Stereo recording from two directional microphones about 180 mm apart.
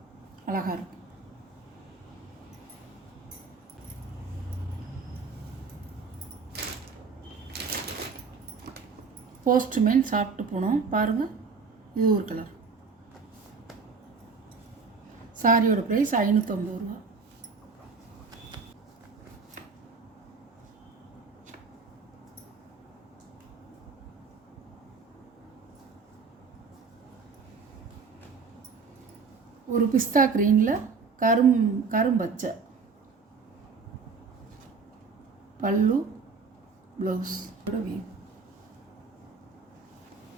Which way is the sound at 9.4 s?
50° right (ahead or behind).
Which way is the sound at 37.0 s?
50° right (ahead or behind).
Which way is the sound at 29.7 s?
50° right (ahead or behind).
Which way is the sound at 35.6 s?
50° right (ahead or behind).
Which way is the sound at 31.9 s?
50° right (ahead or behind).